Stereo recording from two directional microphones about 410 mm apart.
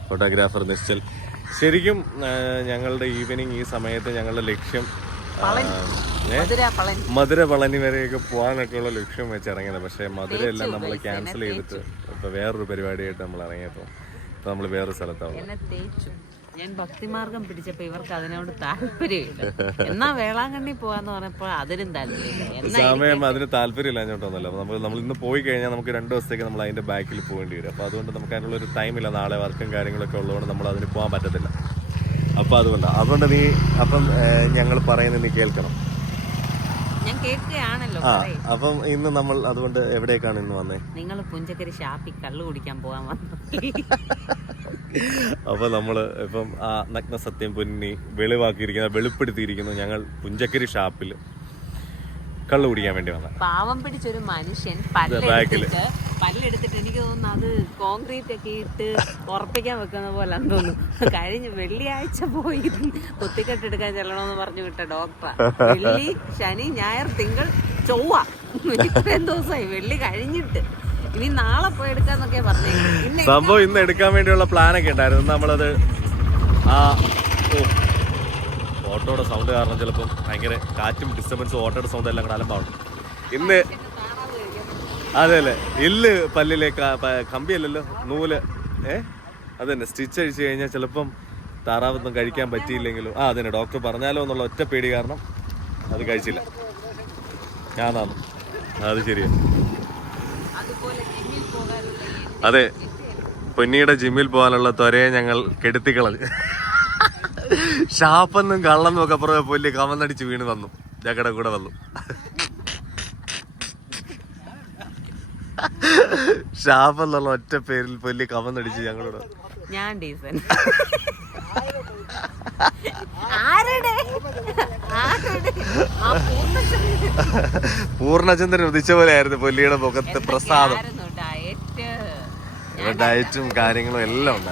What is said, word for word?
Photographer Nischal. ശരിക്കും ഞങ്ങളുടെ evening ഈ സമയത്ത് ഞങ്ങളുടെ ലക്ഷ്യം മധുര പളനി വരെയൊക്കെ പോകാനൊക്കെയുള്ള ലക്ഷ്യം വെച്ച് ഇറങ്ങിയത്. പക്ഷേ മധുര എല്ലാം നമ്മൾ ക്യാൻസൽ ചെയ്തിട്ട് ഇപ്പൊ വേറൊരു പരിപാടിയായിട്ട് നമ്മൾ ഇറങ്ങിയപ്പോൾ ഇപ്പൊ നമ്മൾ വേറൊരു സ്ഥലത്താണ്. ഞാൻ ഭക്തിമാർഗം പിടിച്ചപ്പോ ഇവർക്ക് അതിനോട് താല്പര്യമില്ല. എന്നാ വേളാങ്കണ്ണി പോവാന്ന് പറഞ്ഞപ്പോ അതിനും താല്പര്യമില്ല. സമയം അതിന് താല്പര്യമില്ല അങ്ങോട്ടൊന്നുമല്ല. നമ്മൾ നമ്മൾ ഇന്ന് പോയി കഴിഞ്ഞാൽ നമുക്ക് രണ്ടു ദിവസത്തേക്ക് നമ്മൾ അതിന്റെ ബാക്കിൽ പോകേണ്ടി വരും. അപ്പൊ അതുകൊണ്ട് നമുക്ക് അതിനുള്ള ഒരു ടൈമില്ല. നാളെ വർക്കും കാര്യങ്ങളൊക്കെ ഉള്ളതുകൊണ്ട് നമ്മൾ അതിന് പോകാൻ പറ്റത്തില്ല. അപ്പൊ അതുകൊണ്ടാണ് അതുകൊണ്ട് നീ അപ്പം ഞങ്ങൾ പറയുന്നത് നീ കേൾക്കണം. ആ അപ്പം ഇന്ന് നമ്മൾ അതുകൊണ്ട് എവിടേക്കാണ് ഇന്ന് വന്നേ? നിങ്ങൾ പുഞ്ചക്കരി ഷാപ്പിൽ കള്ളു കുടിക്കാൻ പോകാൻ വന്നു. അപ്പൊ നമ്മള് ഇപ്പം ആ നഗ്ന സത്യം പൊന്നി വെളിവാക്കിയിരിക്കുന്ന വെളിപ്പെടുത്തിയിരിക്കുന്നു. ഞങ്ങൾ പുഞ്ചക്കരി ഷാപ്പിൽ കള്ളു കുടിക്കാൻ വേണ്ടി വന്ന പാവം പിടിച്ചൊരു മനുഷ്യൻ പല്ലെടുത്തിട്ട് പല്ലെടുത്തിട്ട് എനിക്ക് തോന്നുന്നു അത് കോൺക്രീറ്റ് ഒക്കെ ഇട്ട് ഉറപ്പിക്കാൻ വെക്കുന്ന പോലെ തോന്നുന്നു. കഴിഞ്ഞ വെള്ളിയാഴ്ച പോയി കുത്തിക്കെട്ടെടുക്കാൻ ചെല്ലണമെന്ന് പറഞ്ഞു വിട്ട ഡോക്ടറാ. വെള്ളി ശനി ഞായർ തിങ്കൾ ചൊവ്വ ഇത്രയും ദിവസമായി. വെള്ളി കഴിഞ്ഞിട്ട് ഇനി നാളെ പോയി എടുക്കാന്നൊക്കെ പറഞ്ഞേക്കുന്നത്. സംഭവം ഇന്ന് എടുക്കാൻ വേണ്ടിയുള്ള പ്ലാനൊക്കെ ഉണ്ടായിരുന്നു. നമ്മളത് ആ ഓട്ടോയുടെ സൗണ്ട് കാരണം ചിലപ്പം ഭയങ്കര കാറ്റും ഡിസ്റ്റർബൻസും ഓട്ടോയുടെ സൗണ്ട് എല്ലാം കൂടെ അലമ്പാണ് ഇന്ന്. അതെ അല്ലേ, എല്ല് പല്ലിലെ കമ്പിയല്ലല്ലോ നൂല്. ഏ അത് തന്നെ സ്റ്റിച്ച് അഴിച്ചു കഴിഞ്ഞാൽ ചിലപ്പം താറാവൊന്നും കഴിക്കാൻ പറ്റിയില്ലെങ്കിലും ആ അതന്നെ ഡോക്ടർ പറഞ്ഞാലോ എന്നുള്ള ഒറ്റ പേടി കാരണം അത് കഴിച്ചില്ല. ഞാനാന്നു അത് ശരിയാ. അതെ, പൊന്നിയുടെ ജിമ്മിൽ പോകാനുള്ള ത്വരയെ ഞങ്ങൾ കെടുത്തിക്കളഞ്ഞു. ഷാപ്പെന്നും കള്ളെന്നും ഒക്കെ പുറമെ പൊല്ലി കമന്നടിച്ച് വീണ് വന്നു. ഞങ്ങളുടെ കൂടെ വന്നു. ഷാപ്പ് എന്നുള്ള ഒറ്റ പേരിൽ പൊല്ലി കമന്നടിച്ച് ഞങ്ങളോട്. ഞാൻ ഡീസന്റ് പൂർണ്ണചന്ദ്രൻ ഉദിച്ച പോലെ ആയിരുന്നു പൊല്ലിയുടെ മുഖത്ത് പ്രസാദം. ഡയറ്റും കാര്യങ്ങളും എല്ലാം ഉണ്ട്.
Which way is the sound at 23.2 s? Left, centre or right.
Centre.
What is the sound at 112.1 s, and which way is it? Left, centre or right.
Beatboxing, centre.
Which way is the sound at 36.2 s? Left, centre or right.
Centre.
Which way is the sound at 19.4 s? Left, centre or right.
Centre.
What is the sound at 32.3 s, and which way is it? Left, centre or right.
A man's voice, centre.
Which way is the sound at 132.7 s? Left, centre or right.
Centre.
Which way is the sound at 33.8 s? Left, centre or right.
Centre.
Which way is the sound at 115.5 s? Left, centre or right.
Centre.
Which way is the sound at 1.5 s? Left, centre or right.
Centre.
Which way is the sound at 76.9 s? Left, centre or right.
Centre.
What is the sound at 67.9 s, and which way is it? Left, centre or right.
Speech, centre.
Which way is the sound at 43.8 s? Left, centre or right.
Centre.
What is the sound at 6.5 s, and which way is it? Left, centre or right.
Speech, centre.